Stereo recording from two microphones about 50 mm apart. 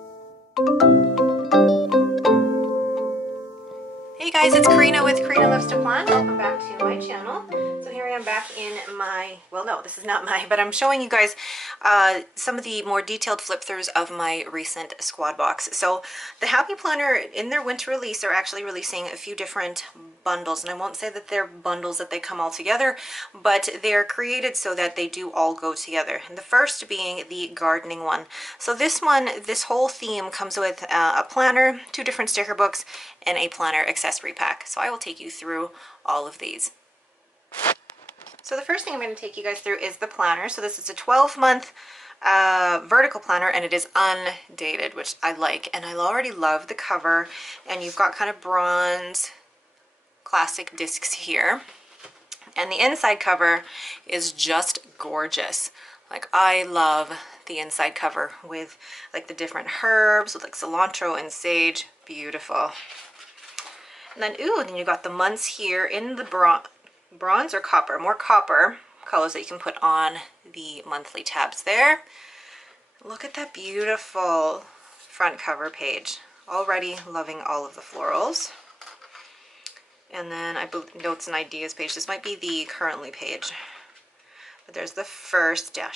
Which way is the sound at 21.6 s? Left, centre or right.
Centre.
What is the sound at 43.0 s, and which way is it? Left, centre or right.
Speech, centre.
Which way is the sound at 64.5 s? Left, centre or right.
Centre.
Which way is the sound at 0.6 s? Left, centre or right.
Centre.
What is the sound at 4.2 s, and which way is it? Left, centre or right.
A woman's voice, centre.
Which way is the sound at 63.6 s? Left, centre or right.
Centre.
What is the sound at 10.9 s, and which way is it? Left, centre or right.
A woman's voice, centre.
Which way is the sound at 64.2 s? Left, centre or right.
Centre.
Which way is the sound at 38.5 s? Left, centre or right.
Centre.